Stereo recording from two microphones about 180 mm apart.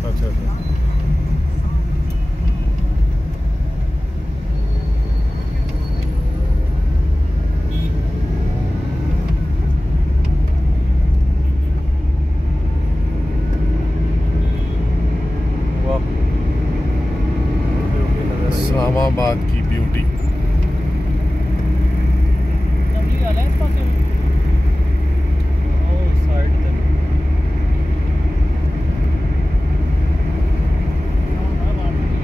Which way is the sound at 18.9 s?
20° left (ahead or behind).